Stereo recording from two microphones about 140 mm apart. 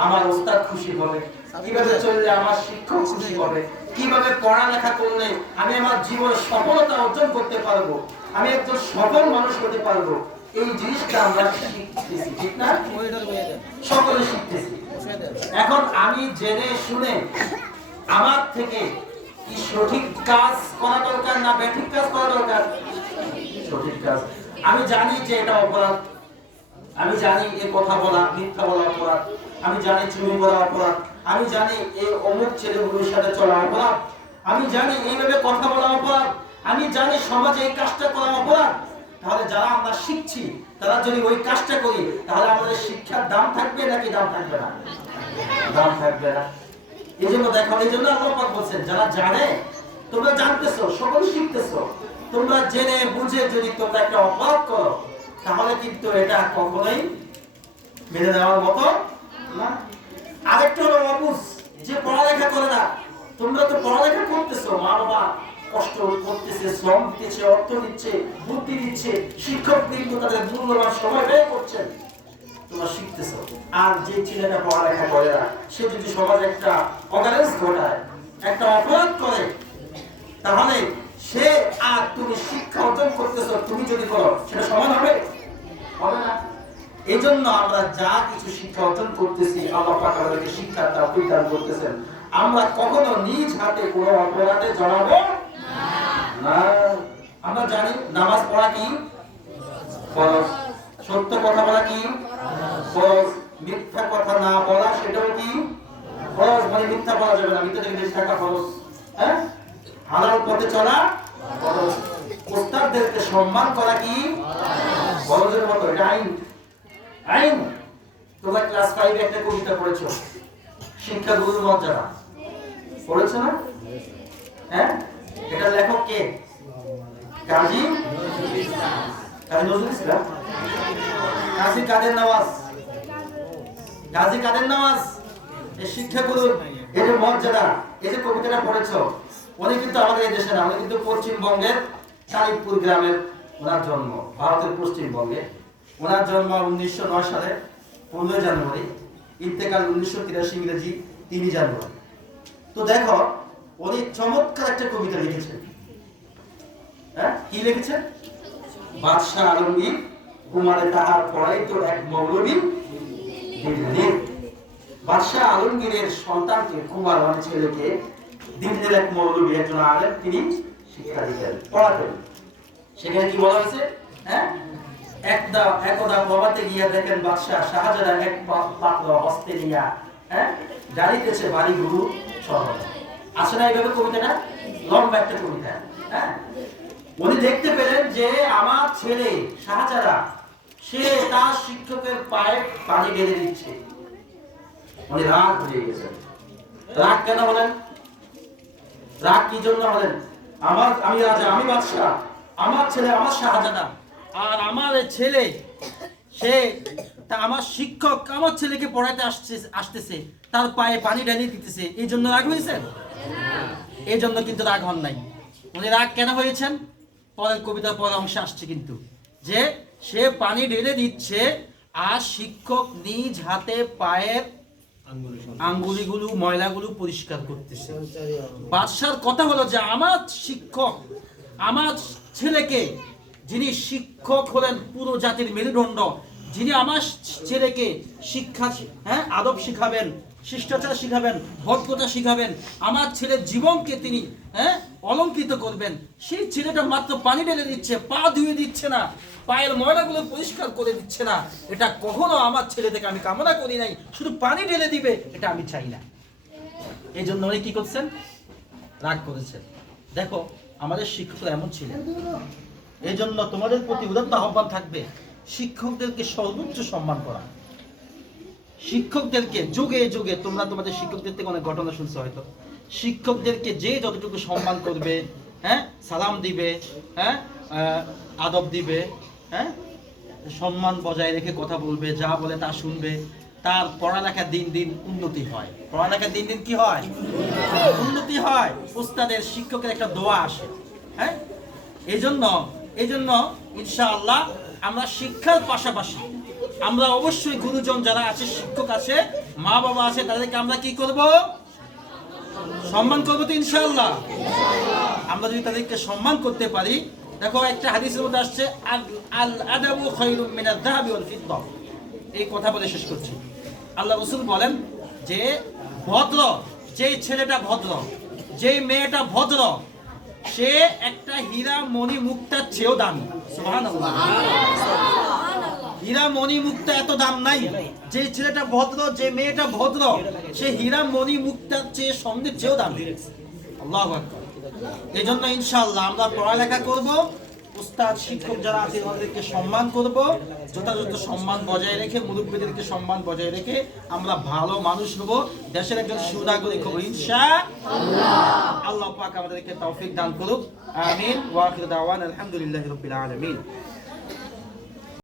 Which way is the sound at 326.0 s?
35° left (ahead or behind).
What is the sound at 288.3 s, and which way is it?
A man's voice, 10° left (ahead or behind).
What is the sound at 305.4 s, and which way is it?
A man's voice, 20° left (ahead or behind).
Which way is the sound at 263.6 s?
5° left (ahead or behind).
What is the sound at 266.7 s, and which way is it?
A man's voice, 10° left (ahead or behind).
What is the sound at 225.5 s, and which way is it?
A man's voice, 15° left (ahead or behind).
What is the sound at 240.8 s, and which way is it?
A man's voice, 20° left (ahead or behind).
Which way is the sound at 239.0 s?
25° right (ahead or behind).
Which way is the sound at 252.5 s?
10° left (ahead or behind).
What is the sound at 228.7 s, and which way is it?
Speech, 20° left (ahead or behind).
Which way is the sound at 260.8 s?
5° left (ahead or behind).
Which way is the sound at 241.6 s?
40° left (ahead or behind).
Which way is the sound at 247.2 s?
15° left (ahead or behind).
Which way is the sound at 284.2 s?
20° left (ahead or behind).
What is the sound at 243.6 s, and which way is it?
A man's voice, 70° left (ahead or behind).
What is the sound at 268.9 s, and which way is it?
A man's voice, centre (ahead or behind).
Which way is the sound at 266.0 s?
20° left (ahead or behind).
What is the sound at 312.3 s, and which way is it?
Speech, 15° left (ahead or behind).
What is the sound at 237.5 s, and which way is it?
A man's voice, 20° right (ahead or behind).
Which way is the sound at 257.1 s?
10° left (ahead or behind).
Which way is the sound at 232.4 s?
15° left (ahead or behind).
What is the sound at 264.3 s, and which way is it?
Speech, 25° left (ahead or behind).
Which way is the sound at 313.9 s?
20° left (ahead or behind).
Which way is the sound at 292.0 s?
10° left (ahead or behind).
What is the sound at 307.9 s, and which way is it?
A woman's voice, 20° left (ahead or behind).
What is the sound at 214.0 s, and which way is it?
A man's voice, 15° left (ahead or behind).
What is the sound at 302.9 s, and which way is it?
A man's voice, 20° left (ahead or behind).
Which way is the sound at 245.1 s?
20° left (ahead or behind).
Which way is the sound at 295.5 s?
5° left (ahead or behind).